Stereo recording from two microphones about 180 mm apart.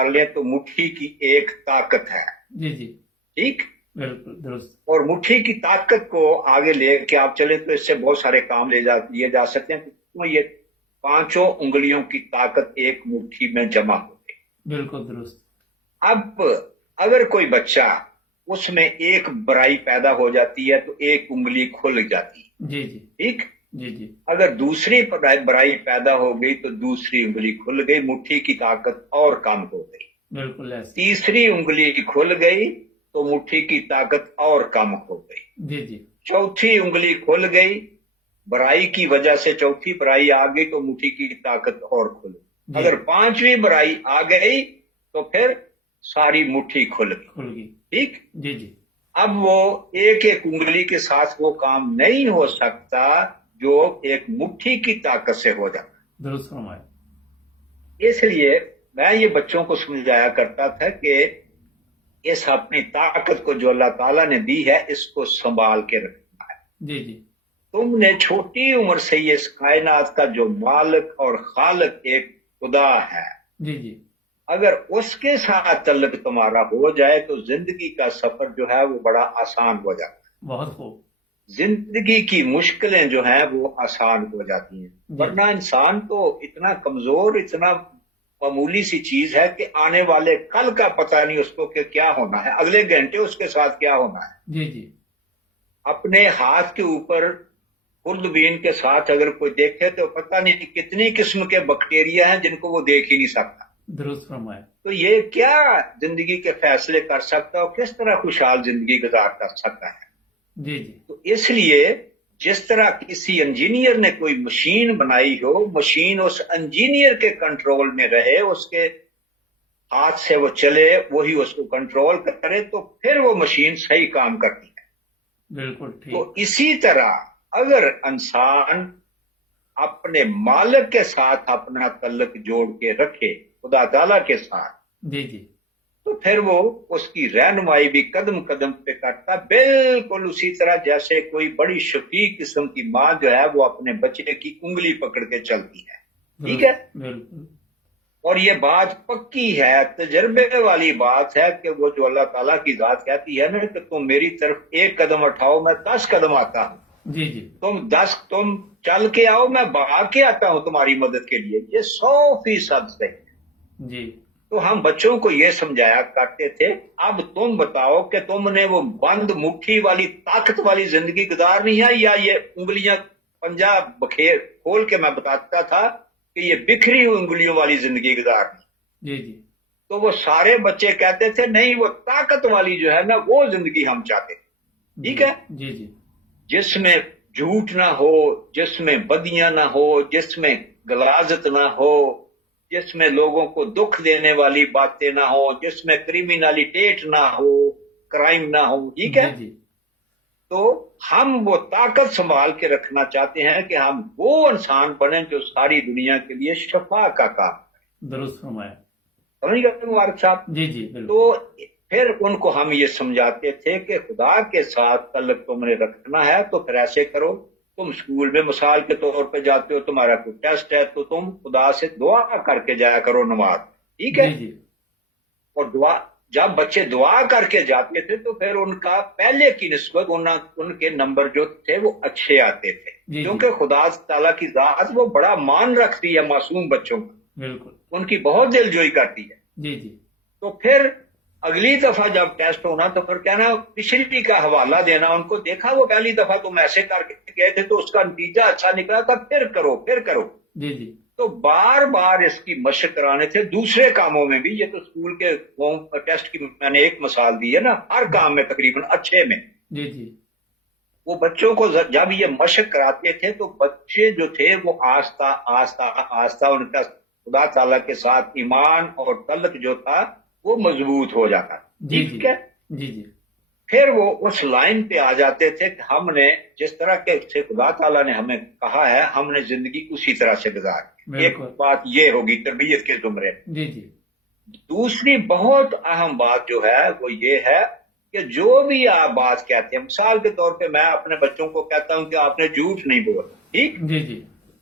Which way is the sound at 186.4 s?
45° right (ahead or behind).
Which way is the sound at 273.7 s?
45° right (ahead or behind).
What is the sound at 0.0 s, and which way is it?
Speech, 45° right (ahead or behind).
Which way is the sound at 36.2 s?
45° right (ahead or behind).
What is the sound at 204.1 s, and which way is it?
Speech, 45° right (ahead or behind).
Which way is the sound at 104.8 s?
45° right (ahead or behind).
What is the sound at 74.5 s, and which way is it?
A man's voice, 45° right (ahead or behind).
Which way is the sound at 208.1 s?
10° left (ahead or behind).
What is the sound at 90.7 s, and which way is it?
Speech, 45° right (ahead or behind).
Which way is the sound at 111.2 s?
45° right (ahead or behind).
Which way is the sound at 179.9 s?
45° right (ahead or behind).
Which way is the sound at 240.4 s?
45° right (ahead or behind).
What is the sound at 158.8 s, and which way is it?
A man's voice, 45° right (ahead or behind).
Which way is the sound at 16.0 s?
45° right (ahead or behind).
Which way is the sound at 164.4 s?
45° right (ahead or behind).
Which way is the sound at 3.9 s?
10° left (ahead or behind).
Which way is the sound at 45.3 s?
40° right (ahead or behind).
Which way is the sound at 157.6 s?
45° right (ahead or behind).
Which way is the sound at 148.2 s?
45° right (ahead or behind).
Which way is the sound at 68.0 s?
45° right (ahead or behind).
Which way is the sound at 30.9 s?
45° right (ahead or behind).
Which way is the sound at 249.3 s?
45° right (ahead or behind).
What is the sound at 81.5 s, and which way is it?
A man's voice, 45° right (ahead or behind).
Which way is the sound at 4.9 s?
45° right (ahead or behind).